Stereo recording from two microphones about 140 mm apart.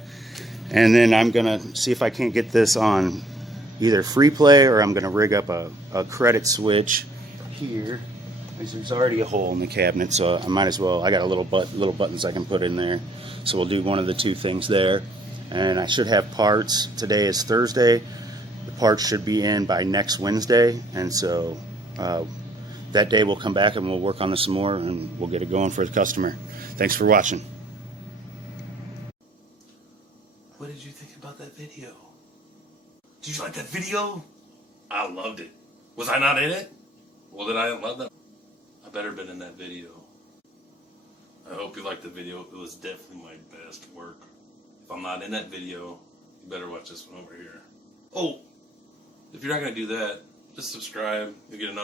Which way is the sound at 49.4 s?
5° right (ahead or behind).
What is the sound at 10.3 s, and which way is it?
Speech, 35° right (ahead or behind).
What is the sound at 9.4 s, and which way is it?
Speech, 85° right.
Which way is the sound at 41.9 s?
Centre (ahead or behind).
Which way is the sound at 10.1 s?
50° right (ahead or behind).